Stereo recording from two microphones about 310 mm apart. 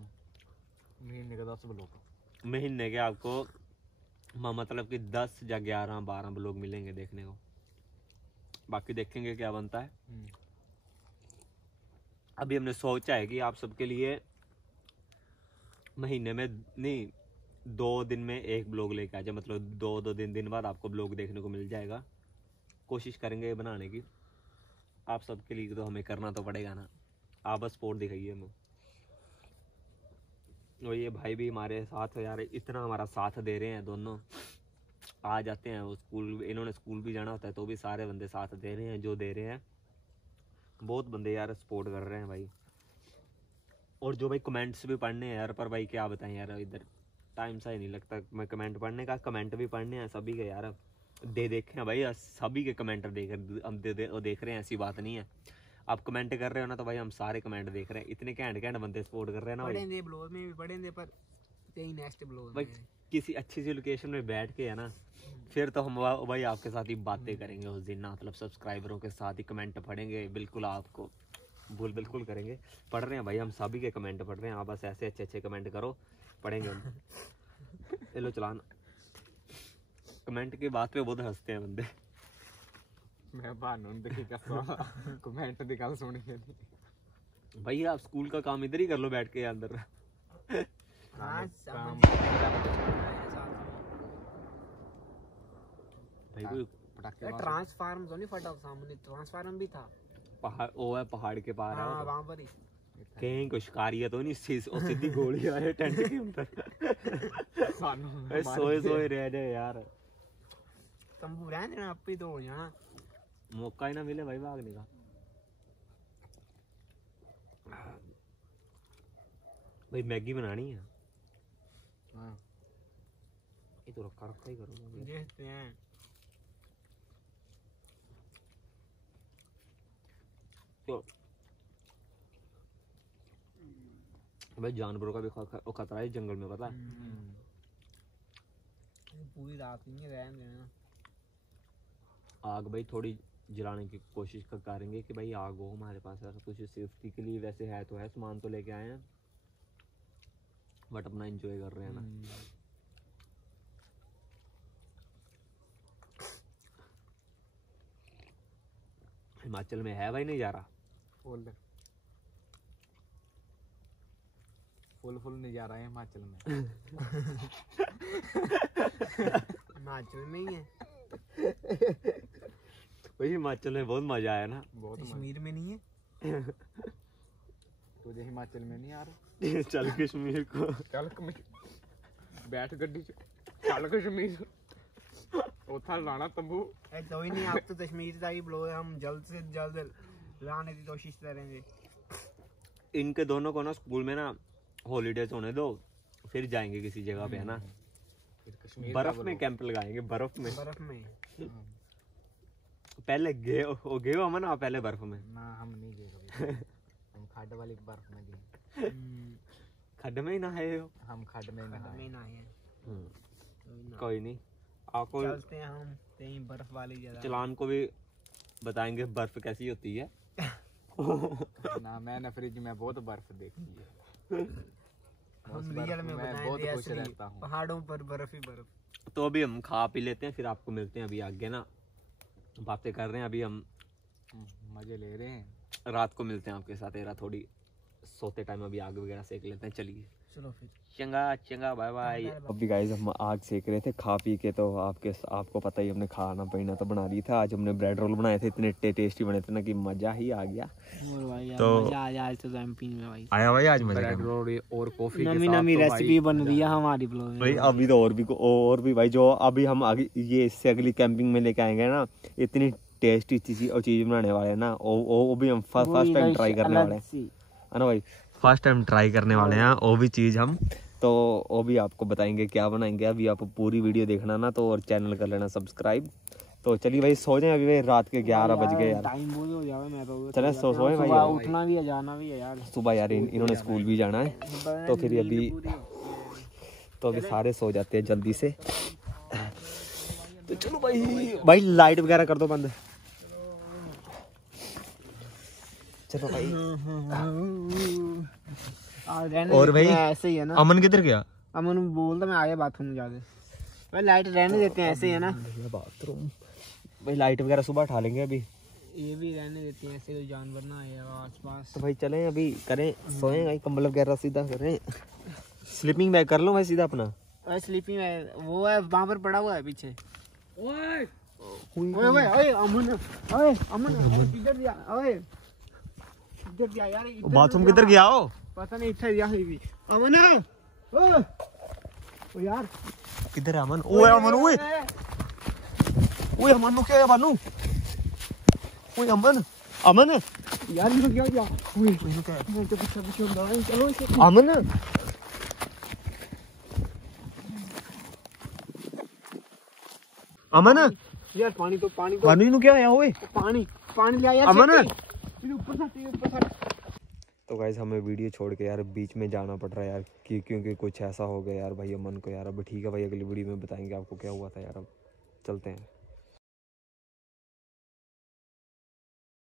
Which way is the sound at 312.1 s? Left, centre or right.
Left.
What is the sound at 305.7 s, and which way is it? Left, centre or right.
Speech, centre.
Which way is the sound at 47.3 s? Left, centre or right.
Centre.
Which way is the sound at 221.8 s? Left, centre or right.
Centre.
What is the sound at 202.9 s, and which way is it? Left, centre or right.
Speech, centre.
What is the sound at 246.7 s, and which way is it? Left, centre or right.
Speech, centre.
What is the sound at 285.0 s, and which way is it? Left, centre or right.
Speech, centre.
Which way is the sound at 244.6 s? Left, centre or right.
Centre.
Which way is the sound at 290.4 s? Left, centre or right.
Left.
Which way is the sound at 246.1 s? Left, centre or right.
Centre.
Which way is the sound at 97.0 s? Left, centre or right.
Centre.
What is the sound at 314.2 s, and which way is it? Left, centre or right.
Speech, left.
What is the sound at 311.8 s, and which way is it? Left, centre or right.
Speech, centre.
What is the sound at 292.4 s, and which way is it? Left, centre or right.
Speech, centre.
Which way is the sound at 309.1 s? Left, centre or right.
Centre.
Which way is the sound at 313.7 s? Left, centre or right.
Centre.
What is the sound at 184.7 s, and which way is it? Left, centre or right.
Speech, centre.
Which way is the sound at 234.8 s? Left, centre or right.
Centre.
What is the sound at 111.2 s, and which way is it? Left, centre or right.
Speech, centre.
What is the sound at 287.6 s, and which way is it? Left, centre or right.
Speech, centre.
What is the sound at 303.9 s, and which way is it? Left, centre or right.
Speech, centre.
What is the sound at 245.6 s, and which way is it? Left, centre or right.
Speech, centre.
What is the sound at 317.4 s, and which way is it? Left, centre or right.
Speech, centre.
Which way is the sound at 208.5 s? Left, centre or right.
Centre.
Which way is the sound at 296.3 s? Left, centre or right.
Centre.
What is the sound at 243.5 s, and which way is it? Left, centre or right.
Speech, centre.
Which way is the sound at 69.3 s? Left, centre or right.
Centre.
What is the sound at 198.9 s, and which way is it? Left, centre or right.
Speech, centre.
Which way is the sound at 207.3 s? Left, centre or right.
Centre.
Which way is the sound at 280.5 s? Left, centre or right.
Centre.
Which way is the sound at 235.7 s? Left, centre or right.
Centre.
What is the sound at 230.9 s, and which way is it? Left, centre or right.
Speech, centre.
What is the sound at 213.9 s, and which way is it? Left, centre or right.
Speech, centre.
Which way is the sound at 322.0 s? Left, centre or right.
Centre.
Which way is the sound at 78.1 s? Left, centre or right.
Centre.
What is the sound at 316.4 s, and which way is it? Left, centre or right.
Speech, left.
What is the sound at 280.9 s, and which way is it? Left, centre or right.
Speech, centre.